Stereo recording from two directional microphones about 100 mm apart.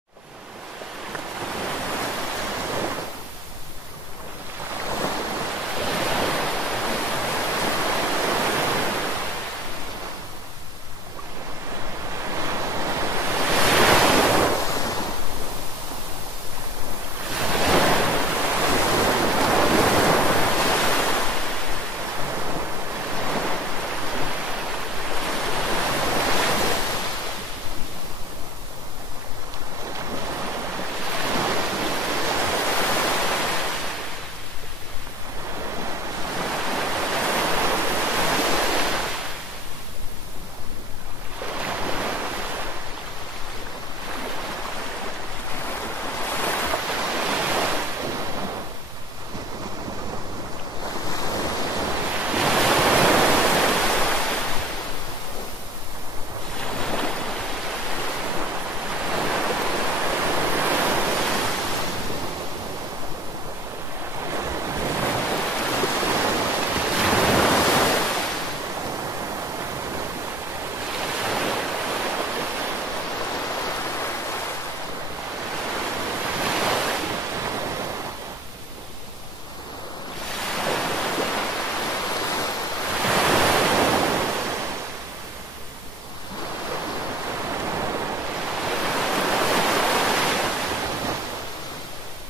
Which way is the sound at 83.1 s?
5° right (ahead or behind).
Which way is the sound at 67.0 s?
5° right (ahead or behind).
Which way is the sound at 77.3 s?
30° right (ahead or behind).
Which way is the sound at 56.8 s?
10° left (ahead or behind).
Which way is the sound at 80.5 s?
5° left (ahead or behind).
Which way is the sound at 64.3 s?
30° right (ahead or behind).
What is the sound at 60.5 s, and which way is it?
Waves, 15° right (ahead or behind).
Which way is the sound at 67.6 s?
20° left (ahead or behind).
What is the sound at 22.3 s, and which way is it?
Waves, 20° right (ahead or behind).